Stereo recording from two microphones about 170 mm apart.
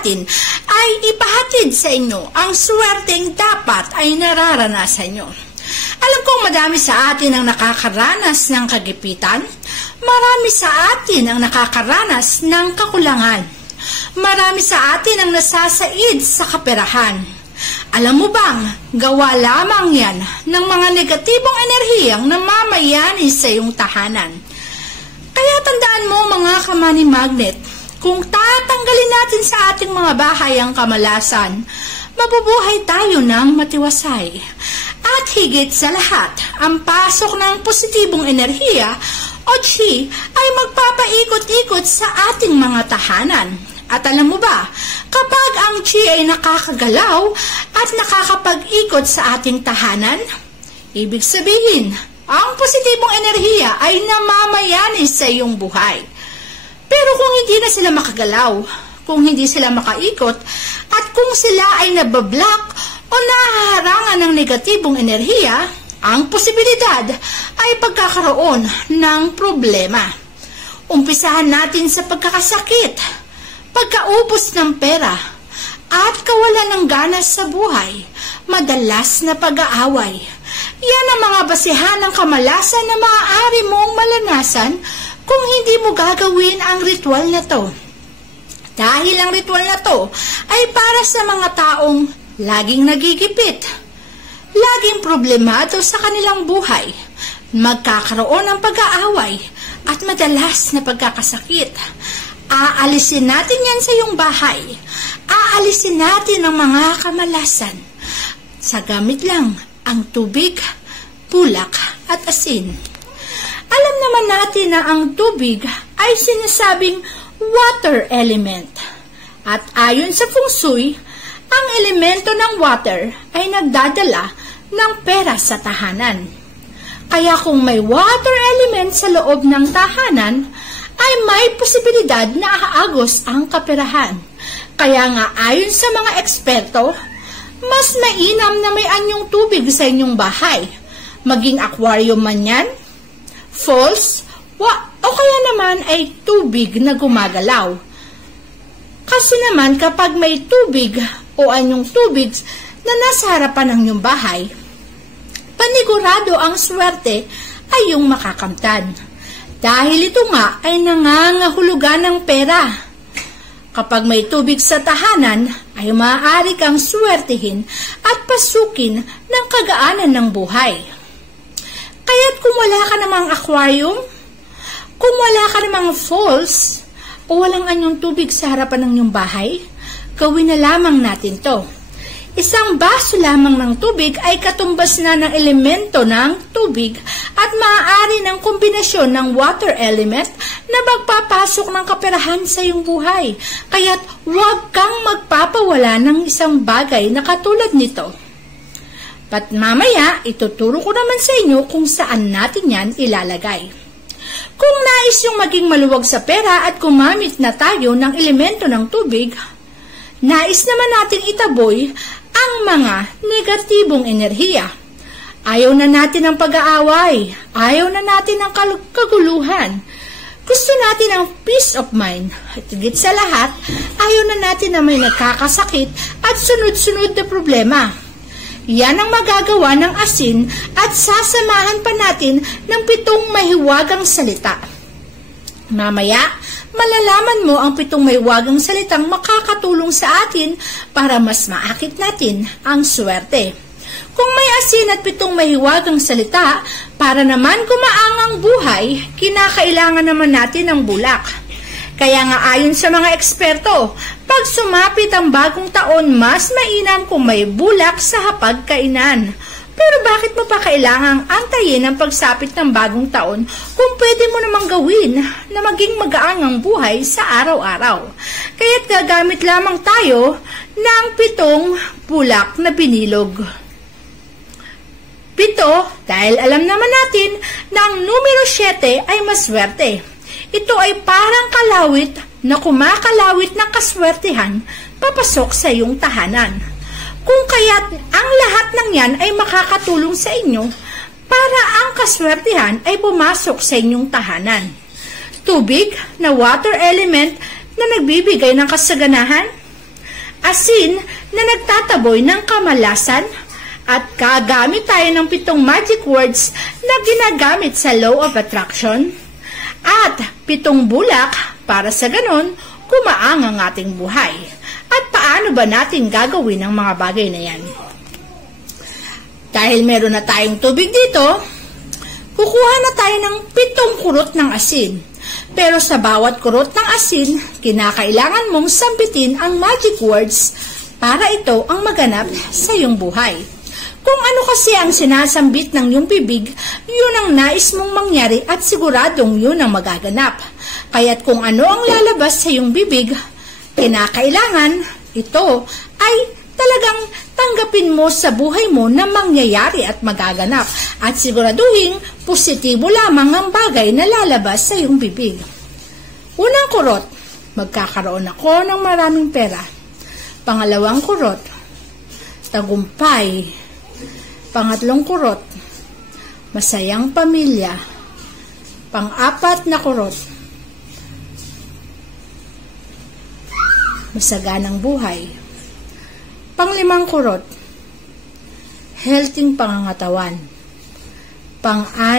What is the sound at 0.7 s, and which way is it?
A woman's voice, 15° left (ahead or behind).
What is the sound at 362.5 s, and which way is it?
A woman's voice, 15° left (ahead or behind).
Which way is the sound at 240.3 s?
10° left (ahead or behind).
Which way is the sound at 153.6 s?
15° left (ahead or behind).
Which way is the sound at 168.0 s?
10° left (ahead or behind).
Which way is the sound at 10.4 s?
15° left (ahead or behind).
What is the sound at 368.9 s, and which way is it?
A woman's voice, 20° left (ahead or behind).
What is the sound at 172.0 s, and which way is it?
A woman's voice, 10° left (ahead or behind).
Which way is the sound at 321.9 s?
15° left (ahead or behind).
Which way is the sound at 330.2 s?
Centre (ahead or behind).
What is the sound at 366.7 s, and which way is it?
A woman's voice, 20° left (ahead or behind).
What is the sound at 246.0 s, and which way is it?
A woman's voice, centre (ahead or behind).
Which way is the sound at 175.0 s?
10° left (ahead or behind).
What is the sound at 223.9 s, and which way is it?
A woman's voice, 15° left (ahead or behind).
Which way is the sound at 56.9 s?
10° left (ahead or behind).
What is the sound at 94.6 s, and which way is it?
A woman's voice, 15° left (ahead or behind).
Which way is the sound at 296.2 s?
10° left (ahead or behind).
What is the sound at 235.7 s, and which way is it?
A woman's voice, 5° left (ahead or behind).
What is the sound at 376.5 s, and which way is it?
A woman's voice, 15° left (ahead or behind).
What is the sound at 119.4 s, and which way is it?
A woman's voice, 10° left (ahead or behind).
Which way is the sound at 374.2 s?
20° left (ahead or behind).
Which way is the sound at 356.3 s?
15° left (ahead or behind).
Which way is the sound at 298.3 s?
Centre (ahead or behind).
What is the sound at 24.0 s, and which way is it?
Speech, 15° left (ahead or behind).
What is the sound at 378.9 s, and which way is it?
A woman's voice, 20° left (ahead or behind).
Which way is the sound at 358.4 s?
15° left (ahead or behind).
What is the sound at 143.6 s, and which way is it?
A woman's voice, 10° left (ahead or behind).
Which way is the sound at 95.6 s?
15° left (ahead or behind).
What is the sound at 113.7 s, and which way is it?
A woman's voice, 10° left (ahead or behind).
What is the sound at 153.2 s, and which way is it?
A woman's voice, centre (ahead or behind).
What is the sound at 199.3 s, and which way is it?
A woman's voice, 5° left (ahead or behind).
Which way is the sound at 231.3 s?
15° left (ahead or behind).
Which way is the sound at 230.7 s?
Centre (ahead or behind).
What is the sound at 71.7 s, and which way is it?
A woman's voice, 15° left (ahead or behind).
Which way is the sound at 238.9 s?
10° left (ahead or behind).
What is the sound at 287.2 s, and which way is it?
A woman's voice, 5° left (ahead or behind).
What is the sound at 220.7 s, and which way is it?
A woman's voice, 10° left (ahead or behind).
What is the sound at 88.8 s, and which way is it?
A woman's voice, 15° left (ahead or behind).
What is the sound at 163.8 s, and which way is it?
A woman's voice, 10° left (ahead or behind).